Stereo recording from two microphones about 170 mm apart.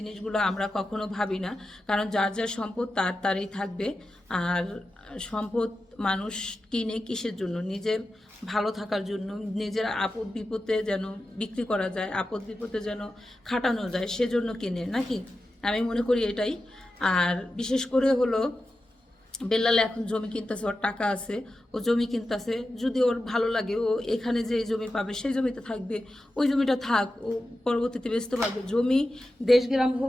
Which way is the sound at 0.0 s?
5° left (ahead or behind).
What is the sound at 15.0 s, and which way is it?
A woman's voice, 5° left (ahead or behind).